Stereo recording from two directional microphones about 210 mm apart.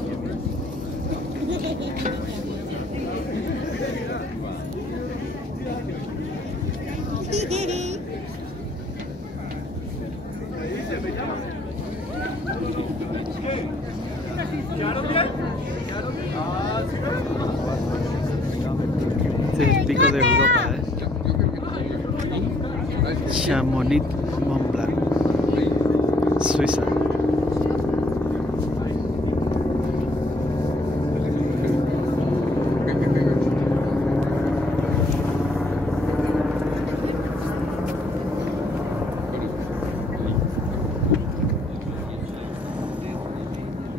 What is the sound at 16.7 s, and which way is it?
Vehicle, 20° left (ahead or behind).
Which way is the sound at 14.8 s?
25° left (ahead or behind).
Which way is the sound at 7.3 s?
30° right (ahead or behind).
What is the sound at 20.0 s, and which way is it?
Vehicle, 60° right (ahead or behind).